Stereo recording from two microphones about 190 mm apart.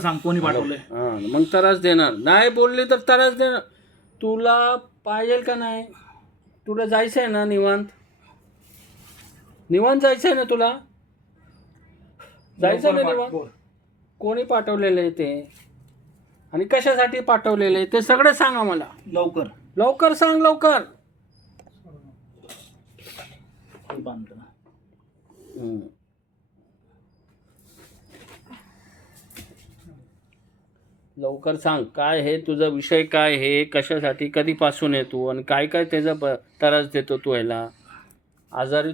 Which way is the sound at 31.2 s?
45° left (ahead or behind).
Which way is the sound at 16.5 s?
50° left (ahead or behind).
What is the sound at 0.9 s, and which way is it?
Speech, 65° left (ahead or behind).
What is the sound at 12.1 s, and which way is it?
Speech, 45° left (ahead or behind).